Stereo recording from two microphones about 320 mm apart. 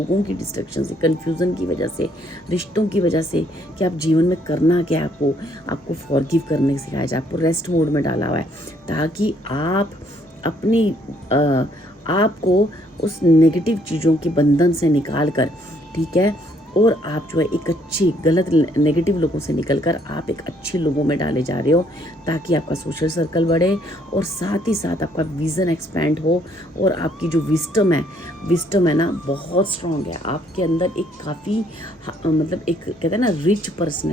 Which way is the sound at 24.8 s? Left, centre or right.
Centre.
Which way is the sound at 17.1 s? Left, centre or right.
Centre.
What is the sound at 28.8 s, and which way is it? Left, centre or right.
Speech, centre.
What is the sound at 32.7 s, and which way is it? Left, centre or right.
Speech, left.